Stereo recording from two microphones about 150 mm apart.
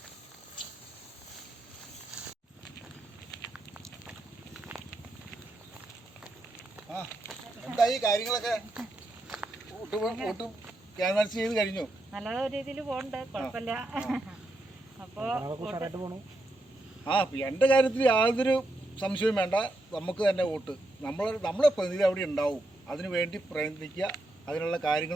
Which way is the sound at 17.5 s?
10° left (ahead or behind).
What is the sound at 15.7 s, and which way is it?
Speech, 25° right (ahead or behind).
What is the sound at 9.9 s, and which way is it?
Speech, 5° right (ahead or behind).